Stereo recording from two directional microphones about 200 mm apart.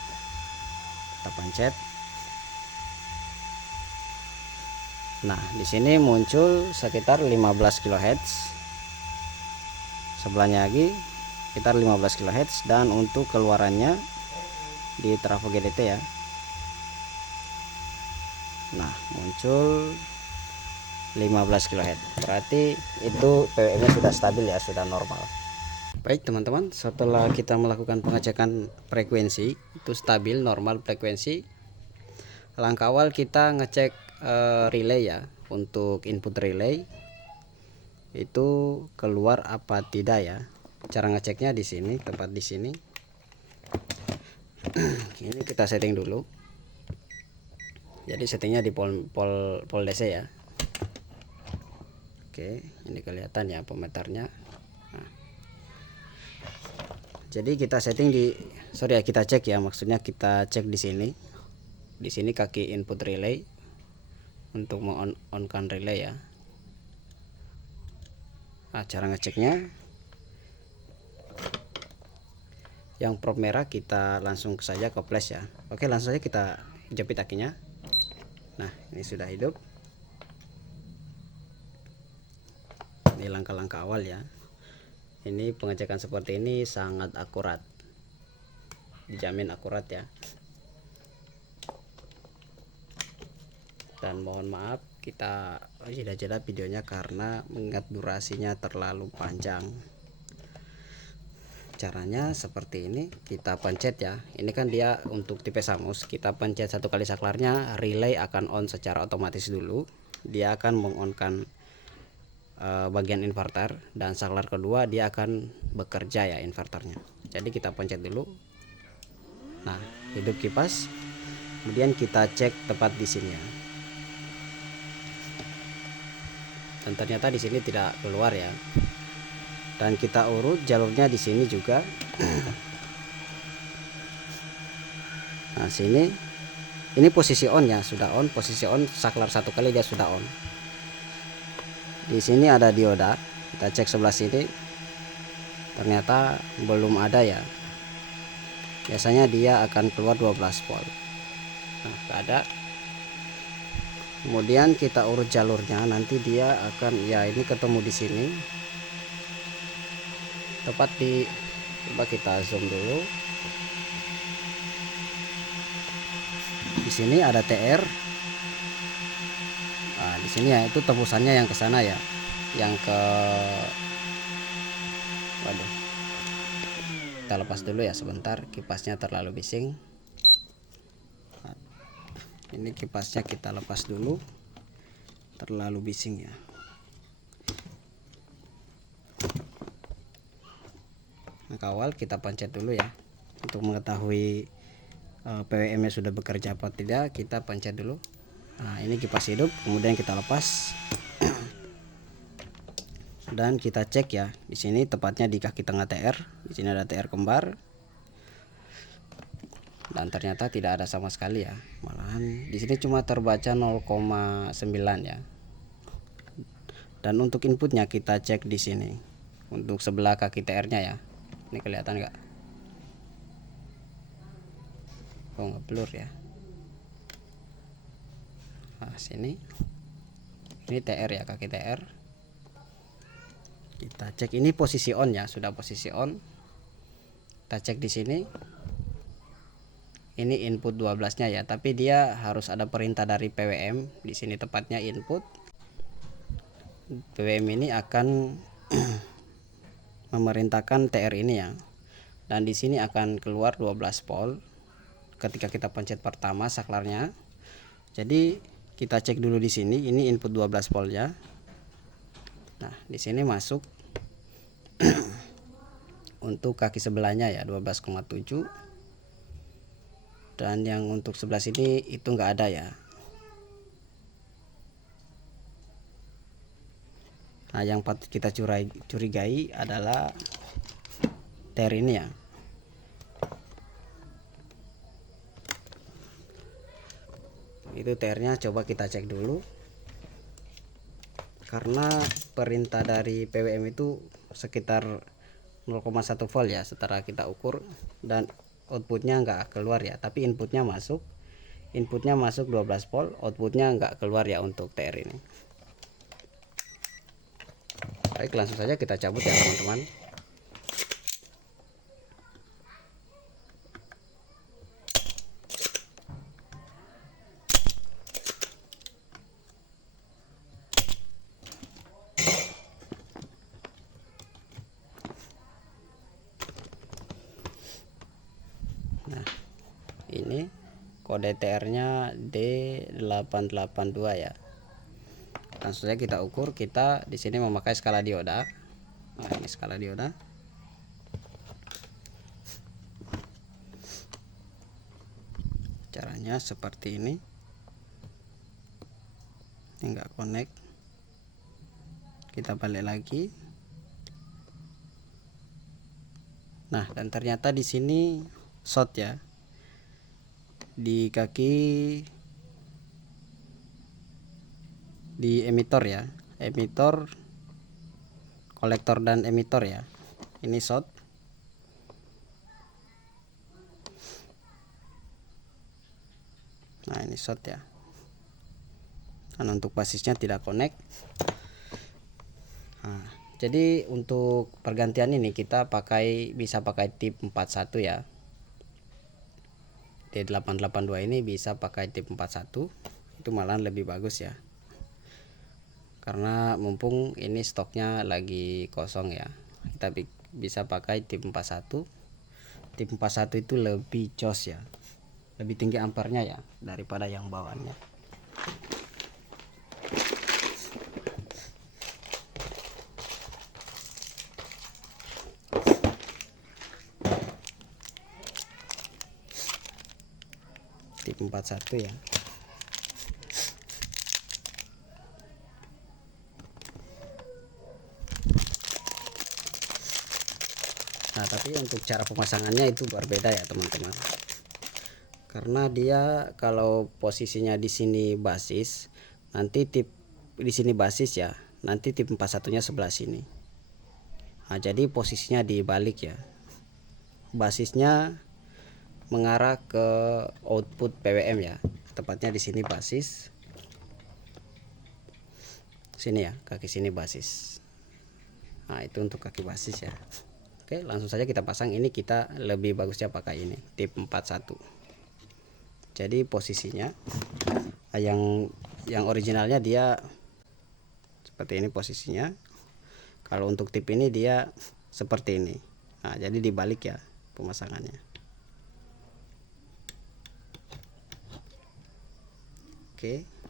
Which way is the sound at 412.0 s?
45° right (ahead or behind).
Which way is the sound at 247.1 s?
45° right (ahead or behind).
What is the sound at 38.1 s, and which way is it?
Speech, 60° right (ahead or behind).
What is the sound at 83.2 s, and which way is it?
Speech, 60° right (ahead or behind).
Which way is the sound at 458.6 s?
45° right (ahead or behind).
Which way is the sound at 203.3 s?
55° right (ahead or behind).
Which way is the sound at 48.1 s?
45° right (ahead or behind).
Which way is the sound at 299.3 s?
55° right (ahead or behind).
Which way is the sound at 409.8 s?
50° right (ahead or behind).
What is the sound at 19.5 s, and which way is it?
Speech, 55° right (ahead or behind).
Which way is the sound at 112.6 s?
55° right (ahead or behind).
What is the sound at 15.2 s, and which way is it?
Speech, 65° right (ahead or behind).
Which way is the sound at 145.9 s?
60° right (ahead or behind).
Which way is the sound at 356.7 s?
50° right (ahead or behind).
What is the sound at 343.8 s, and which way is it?
Sniff, 55° right (ahead or behind).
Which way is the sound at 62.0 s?
45° right (ahead or behind).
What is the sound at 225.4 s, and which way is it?
Speech, 45° right (ahead or behind).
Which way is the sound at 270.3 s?
45° right (ahead or behind).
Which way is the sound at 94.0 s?
60° right (ahead or behind).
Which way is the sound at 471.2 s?
55° right (ahead or behind).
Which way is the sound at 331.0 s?
40° right (ahead or behind).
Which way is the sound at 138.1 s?
60° right (ahead or behind).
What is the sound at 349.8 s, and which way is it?
Speech, 60° right (ahead or behind).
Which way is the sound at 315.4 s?
30° right (ahead or behind).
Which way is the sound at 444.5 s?
50° right (ahead or behind).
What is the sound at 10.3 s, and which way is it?
Speech, 60° right (ahead or behind).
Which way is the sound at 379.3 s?
60° right (ahead or behind).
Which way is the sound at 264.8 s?
55° right (ahead or behind).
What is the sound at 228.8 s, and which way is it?
Speech, 45° right (ahead or behind).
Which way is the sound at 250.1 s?
50° right (ahead or behind).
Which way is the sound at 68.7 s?
50° right (ahead or behind).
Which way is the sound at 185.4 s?
50° right (ahead or behind).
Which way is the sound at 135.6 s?
55° right (ahead or behind).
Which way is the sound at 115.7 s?
55° right (ahead or behind).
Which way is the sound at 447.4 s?
55° right (ahead or behind).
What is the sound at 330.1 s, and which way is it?
Vehicle, 40° right (ahead or behind).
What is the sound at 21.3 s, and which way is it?
Speech, 55° right (ahead or behind).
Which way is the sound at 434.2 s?
35° right (ahead or behind).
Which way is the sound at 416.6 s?
50° right (ahead or behind).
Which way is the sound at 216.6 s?
55° right (ahead or behind).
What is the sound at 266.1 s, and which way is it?
Speech, 40° right (ahead or behind).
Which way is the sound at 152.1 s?
45° right (ahead or behind).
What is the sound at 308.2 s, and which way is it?
Speech, 50° right (ahead or behind).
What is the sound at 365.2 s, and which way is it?
Speech, 65° right (ahead or behind).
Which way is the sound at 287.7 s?
50° right (ahead or behind).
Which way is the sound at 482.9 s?
60° right (ahead or behind).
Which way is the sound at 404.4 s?
55° right (ahead or behind).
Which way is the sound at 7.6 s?
60° right (ahead or behind).